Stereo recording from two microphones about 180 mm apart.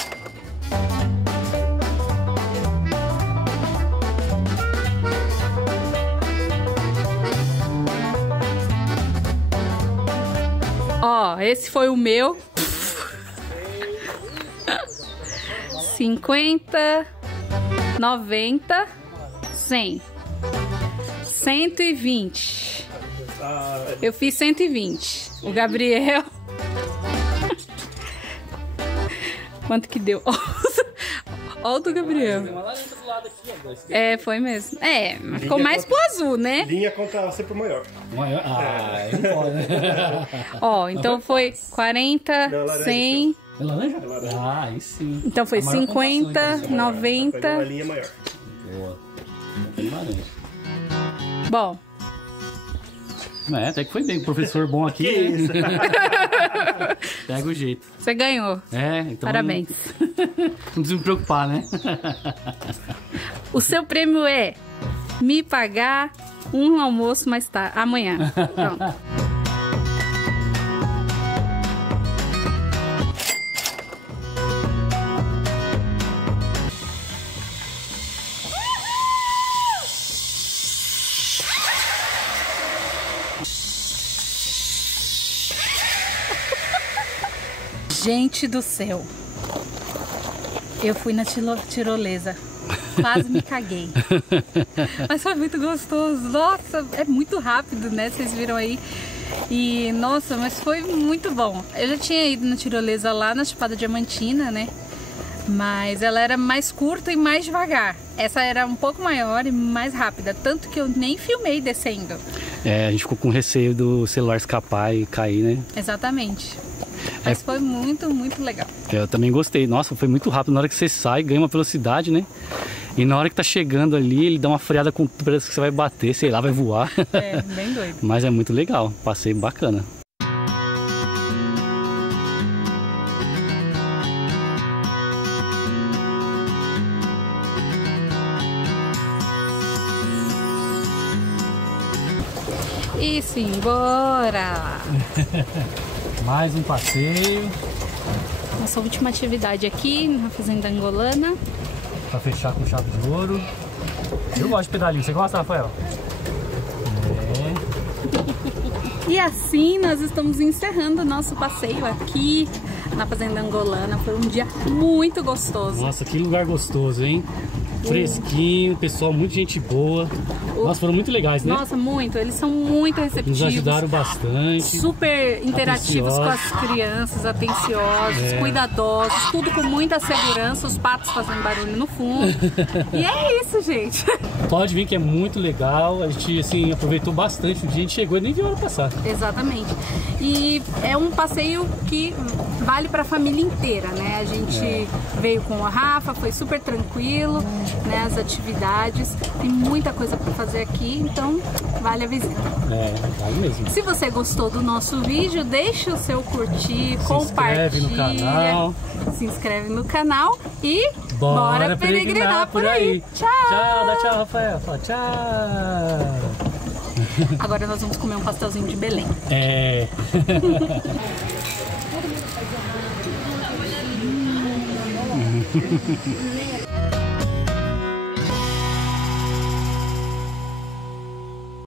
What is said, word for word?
Ó, esse foi o meu. cinquenta, noventa, cem. cento e vinte. Eu fiz cento e vinte. O Gabriel... Quanto que deu? Olha o do Gabriel. É, foi mesmo. É, ficou mais pro azul, né? Linha conta sempre o maior. Maior? Ah, é. Não pode, né? Ó, então foi quarenta, cem... É laranja? Ah, aí sim. Então foi cinquenta, noventa... Uma linha maior. Boa. Bom. É, até que foi bem. O professor bom aqui. Que isso? Pega o jeito. Você ganhou. É, então... Parabéns. Não, não precisa me preocupar, né? O seu prêmio é me pagar um almoço mais tarde. Amanhã. Pronto. Gente do céu, eu fui na tirolesa, quase me caguei, mas foi muito gostoso. Nossa, é muito rápido, né? Vocês viram aí. E nossa, mas foi muito bom. Eu já tinha ido na tirolesa lá na Chapada Diamantina, né? Mas ela era mais curta e mais devagar. Essa era um pouco maior e mais rápida, tanto que eu nem filmei descendo. É, a gente ficou com receio do celular escapar e cair, né? Exatamente. Mas é, foi muito, muito legal. Eu também gostei. Nossa, foi muito rápido. Na hora que você sai, ganha uma velocidade, né? E na hora que tá chegando ali, ele dá uma freada com tudo, parece que você vai bater, sei lá, vai voar. É, bem doido. Mas é muito legal. Passeio bacana. Isso, embora! Mais um passeio. Nossa última atividade aqui na Fazenda Angolana. Pra fechar com chave de ouro. Eu gosto de pedalinho. Você gosta, Rafael? É. E assim nós estamos encerrando o nosso passeio aqui na Fazenda Angolana. Foi um dia muito gostoso. Nossa, que lugar gostoso, hein? Fresquinho, pessoal, muita gente boa. Nossa, foram muito legais, né? Nossa, muito. Eles são muito receptivos. Nos ajudaram bastante. Super interativos com as crianças, atenciosos, é. cuidadosos, tudo com muita segurança. Os patos fazendo barulho no fundo. E é isso, gente. Pode vir que é muito legal. A gente, assim, aproveitou bastante o dia. A gente chegou e nem viu a hora passar. Exatamente. E é um passeio que vale para a família inteira, né? A gente é. veio com a Rafa, foi super tranquilo, né? As atividades. Tem muita coisa para fazer aqui, então vale a visita. É, vale mesmo. Se você gostou do nosso vídeo, deixa o seu curtir, se compartilha, inscreve no canal. se inscreve no canal e bora, bora peregrinar, peregrinar por aí. aí. Tchau! Tchau, dá tchau, Rafael. Fala tchau! Agora nós vamos comer um pastelzinho de Belém. É.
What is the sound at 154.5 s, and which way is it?
Speech, 15° left (ahead or behind).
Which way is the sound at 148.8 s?
40° left (ahead or behind).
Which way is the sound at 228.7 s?
Centre (ahead or behind).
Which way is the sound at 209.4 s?
10° right (ahead or behind).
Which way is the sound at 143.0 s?
Centre (ahead or behind).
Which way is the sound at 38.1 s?
40° right (ahead or behind).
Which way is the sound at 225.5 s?
5° left (ahead or behind).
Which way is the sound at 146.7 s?
Centre (ahead or behind).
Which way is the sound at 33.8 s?
Centre (ahead or behind).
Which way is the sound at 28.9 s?
5° left (ahead or behind).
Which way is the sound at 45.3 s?
10° right (ahead or behind).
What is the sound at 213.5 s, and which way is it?
Speech, 20° left (ahead or behind).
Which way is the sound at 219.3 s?
25° left (ahead or behind).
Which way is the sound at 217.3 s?
5° right (ahead or behind).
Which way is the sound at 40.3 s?
5° right (ahead or behind).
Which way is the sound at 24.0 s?
5° left (ahead or behind).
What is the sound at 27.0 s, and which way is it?
Music, centre (ahead or behind).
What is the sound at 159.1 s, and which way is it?
A woman's voice, 10° right (ahead or behind).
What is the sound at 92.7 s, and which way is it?
Speech, centre (ahead or behind).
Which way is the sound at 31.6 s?
Centre (ahead or behind).